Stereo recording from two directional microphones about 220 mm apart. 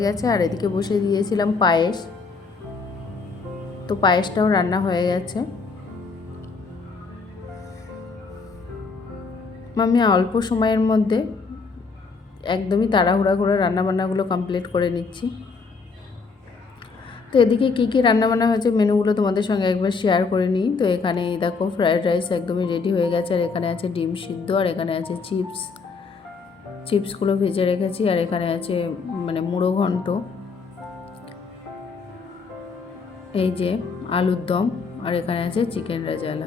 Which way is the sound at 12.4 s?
20° left (ahead or behind).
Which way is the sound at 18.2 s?
15° left (ahead or behind).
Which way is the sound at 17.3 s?
25° left (ahead or behind).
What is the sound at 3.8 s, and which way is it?
A woman's voice, 20° left (ahead or behind).